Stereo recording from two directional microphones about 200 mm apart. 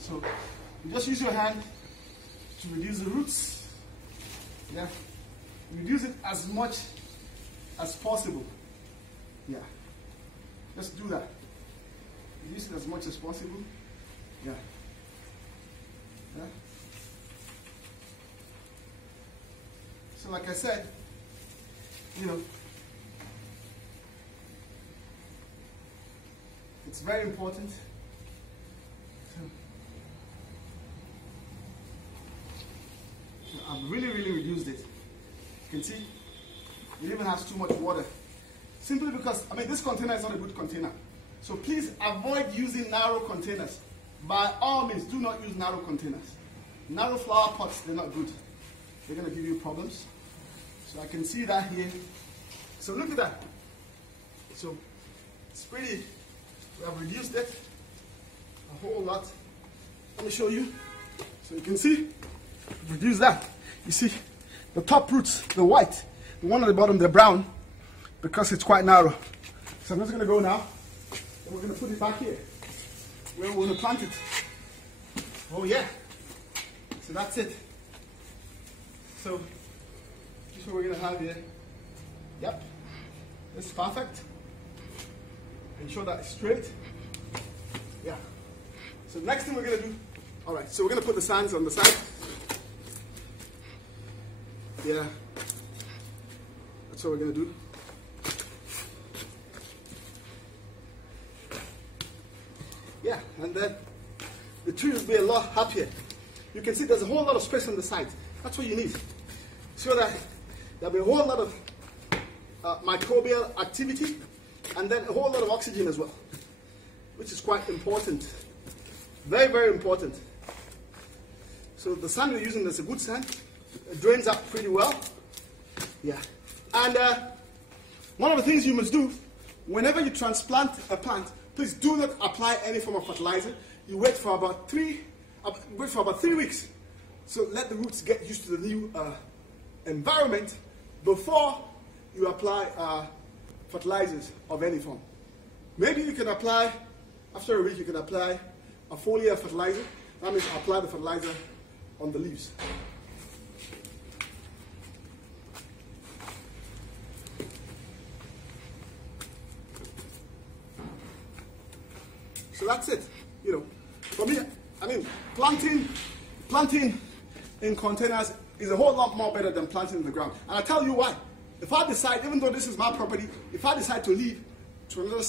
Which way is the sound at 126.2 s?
20° left (ahead or behind).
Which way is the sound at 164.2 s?
20° left (ahead or behind).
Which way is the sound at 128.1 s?
30° left (ahead or behind).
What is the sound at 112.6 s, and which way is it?
Speech, 15° left (ahead or behind).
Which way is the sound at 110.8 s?
20° left (ahead or behind).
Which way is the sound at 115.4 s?
15° left (ahead or behind).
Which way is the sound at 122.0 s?
15° left (ahead or behind).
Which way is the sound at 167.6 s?
20° left (ahead or behind).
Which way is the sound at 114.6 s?
20° left (ahead or behind).